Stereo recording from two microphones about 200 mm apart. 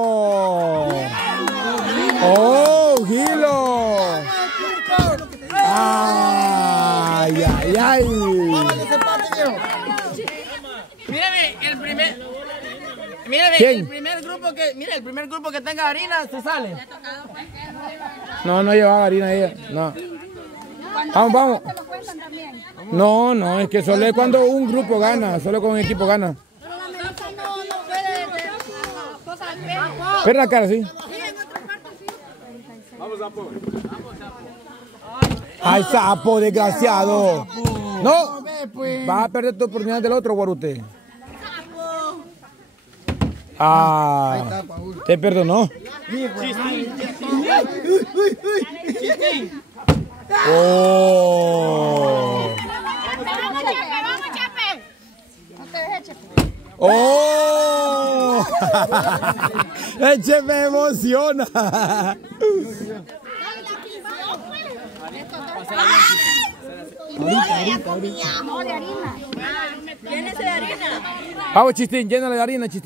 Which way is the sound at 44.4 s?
30° right (ahead or behind).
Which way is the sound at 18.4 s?
30° right (ahead or behind).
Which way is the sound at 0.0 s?
20° right (ahead or behind).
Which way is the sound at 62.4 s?
15° right (ahead or behind).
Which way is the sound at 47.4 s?
65° right (ahead or behind).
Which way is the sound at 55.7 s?
20° left (ahead or behind).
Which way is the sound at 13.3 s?
55° left (ahead or behind).